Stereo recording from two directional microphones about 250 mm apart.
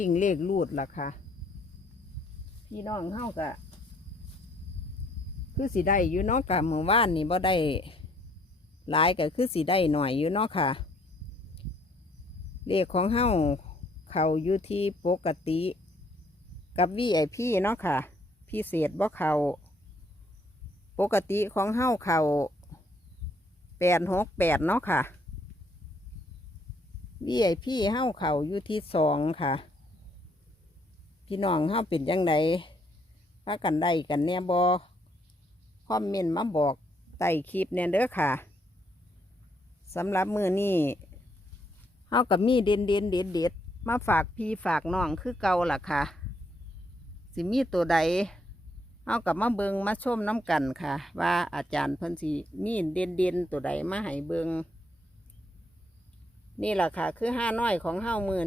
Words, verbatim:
วิ่งเลขรูดล่ะค่ะพี่น้องเฮากะคือสีได้อยู่เนาะกะเมื่อวานนี่บ่ได้หลายก็คือสีได้หน่อยอยู่เนาะค่ะเลขของเฮาเขาอยู่ที่ปกติกับ วี ไอ พี เนาะค่ะพิเศษบ่เขาปกติของเฮาเขาแปดหกแปดเนาะค่ะ วี ไอ พี เฮาเขาอยู่ที่สองค่ะพี่น้องเฮาเป็นจังไดพากันได้กันเนี่ยบ่คอมเมนต์มาบอกใต้คลิปเนี่ยเด้อค่ะสำหรับมือนี้เฮากับมีเด่นเด่นเด็ดเด็ดมาฝากพี่ฝากน้องคือเก่าล่ะค่ะสิมีตัวใดเฮากับมาเบิงมาชมน้ำกันค่ะว่าอาจารย์เพิ่นสิมีเด่นเด่นตัวใดมาให้เบิงนี่ล่ะค่ะคือห้าน้อยของเฮามือ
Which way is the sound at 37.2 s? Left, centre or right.
Centre.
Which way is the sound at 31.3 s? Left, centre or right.
Left.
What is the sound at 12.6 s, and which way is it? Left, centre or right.
Speech, left.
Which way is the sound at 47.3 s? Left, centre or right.
Centre.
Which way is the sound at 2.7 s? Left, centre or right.
Centre.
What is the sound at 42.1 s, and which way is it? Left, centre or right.
Speech, centre.